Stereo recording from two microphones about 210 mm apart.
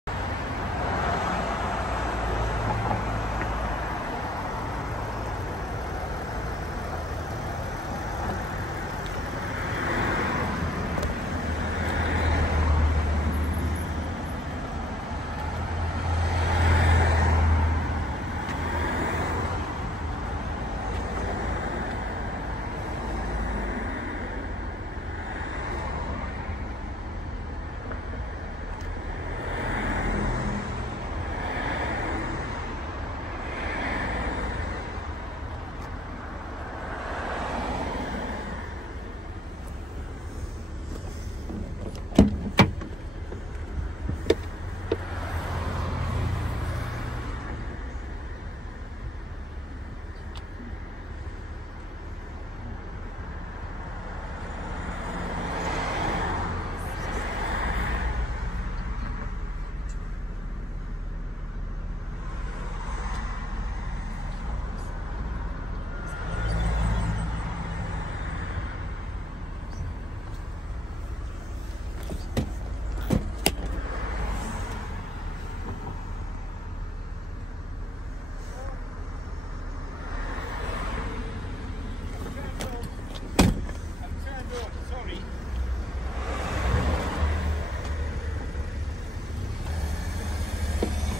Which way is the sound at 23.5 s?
55° right (ahead or behind).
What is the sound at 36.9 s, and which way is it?
Vehicle, centre (ahead or behind).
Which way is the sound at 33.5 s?
55° right (ahead or behind).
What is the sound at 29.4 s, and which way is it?
Vehicle, 65° right (ahead or behind).